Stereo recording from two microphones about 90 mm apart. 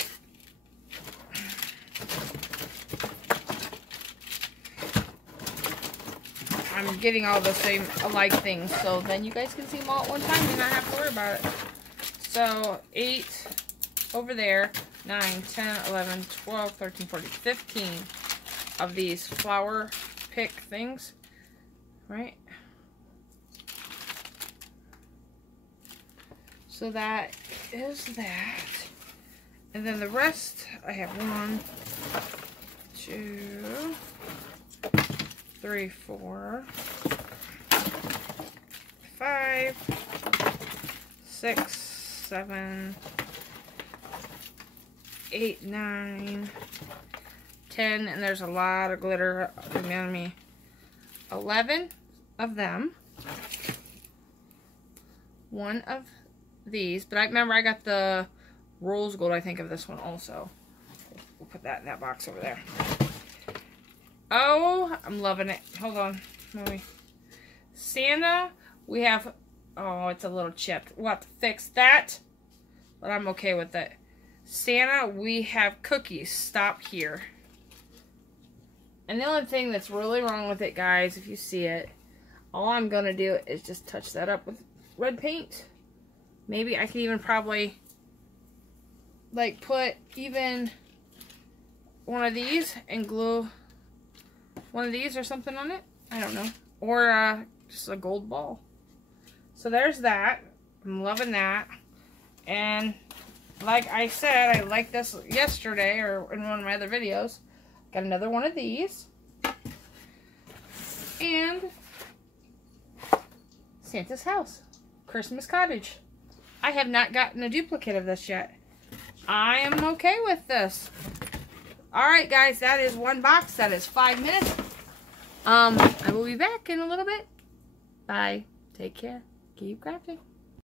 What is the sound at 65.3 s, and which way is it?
A woman's voice, 10° left (ahead or behind).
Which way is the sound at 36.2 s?
20° left (ahead or behind).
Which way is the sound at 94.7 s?
Centre (ahead or behind).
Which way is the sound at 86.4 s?
20° right (ahead or behind).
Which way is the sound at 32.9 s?
5° left (ahead or behind).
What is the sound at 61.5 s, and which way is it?
Speech, 5° left (ahead or behind).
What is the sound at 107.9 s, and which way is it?
A woman's voice, 25° left (ahead or behind).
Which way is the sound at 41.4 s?
5° left (ahead or behind).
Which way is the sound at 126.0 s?
5° left (ahead or behind).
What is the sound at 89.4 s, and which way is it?
Speech, centre (ahead or behind).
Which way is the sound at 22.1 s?
Centre (ahead or behind).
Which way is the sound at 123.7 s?
55° left (ahead or behind).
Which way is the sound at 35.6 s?
10° left (ahead or behind).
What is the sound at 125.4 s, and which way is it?
Speech, 15° left (ahead or behind).